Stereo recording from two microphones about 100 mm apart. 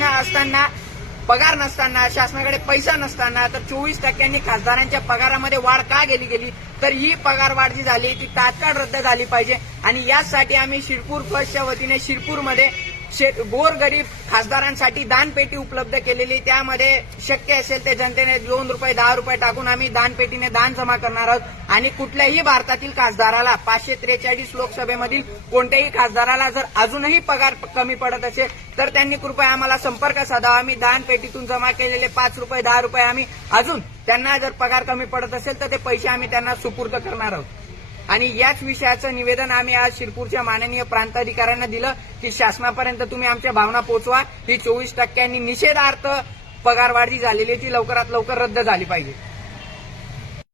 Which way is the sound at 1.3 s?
30° right (ahead or behind).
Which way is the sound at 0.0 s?
25° right (ahead or behind).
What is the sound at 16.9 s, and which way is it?
Speech, 30° right (ahead or behind).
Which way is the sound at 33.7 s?
25° right (ahead or behind).